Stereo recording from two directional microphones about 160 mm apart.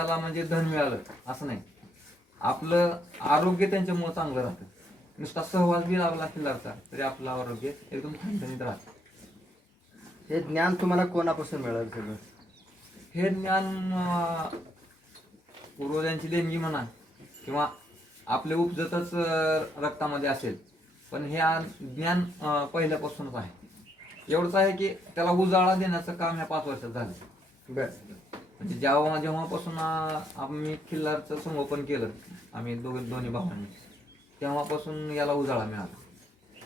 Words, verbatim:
म्हणजे धन मिळालं असं नाही, आपलं आरोग्य त्यांच्यामुळे चांगलं राहतं. नुसता सहवास बी लावला किल्लाचा तरी आपलं आरोग्य एकदम ठणठणीत राहतं. हे ज्ञान तुम्हाला कोणापासून मिळालं सगळं? हे ज्ञान पूर्वजांची देणगी म्हणा किंवा आपले उपजतच रक्तामध्ये असेल, पण हे ज्ञान पहिल्यापासूनच आहे. एवढंच आहे की त्याला उजाळा देण्याचं काम ह्या पाच वर्षात झालं. बरं. म्हणजे जेव्हा जेव्हापासून आम्ही खिल्लारचं संगोपन केलं आम्ही दोघे दोन्ही भावांनी, तेव्हापासून याला उजाळा मिळाला.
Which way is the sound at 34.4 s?
10° left (ahead or behind).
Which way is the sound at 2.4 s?
10° left (ahead or behind).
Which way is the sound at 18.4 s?
10° left (ahead or behind).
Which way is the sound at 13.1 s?
15° left (ahead or behind).